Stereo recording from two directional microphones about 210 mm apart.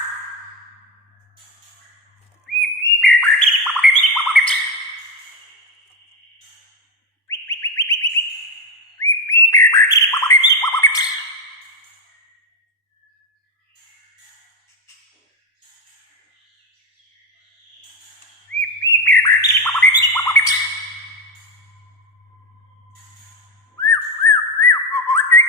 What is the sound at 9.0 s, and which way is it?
Whistle, 15° left (ahead or behind).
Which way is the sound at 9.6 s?
15° left (ahead or behind).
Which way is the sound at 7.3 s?
15° left (ahead or behind).